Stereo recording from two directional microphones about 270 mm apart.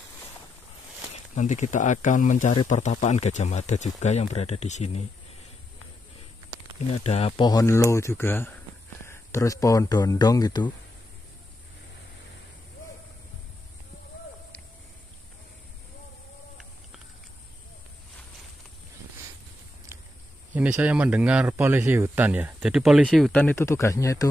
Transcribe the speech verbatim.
Nanti kita akan mencari pertapaan Gajah Mada juga yang berada di sini. Ini ada pohon lo juga, terus pohon dondong gitu. Ini saya mendengar polisi hutan ya. Jadi polisi hutan itu tugasnya itu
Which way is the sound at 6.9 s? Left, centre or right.
Left.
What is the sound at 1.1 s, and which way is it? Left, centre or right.
Speech, left.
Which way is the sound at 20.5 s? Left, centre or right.
Centre.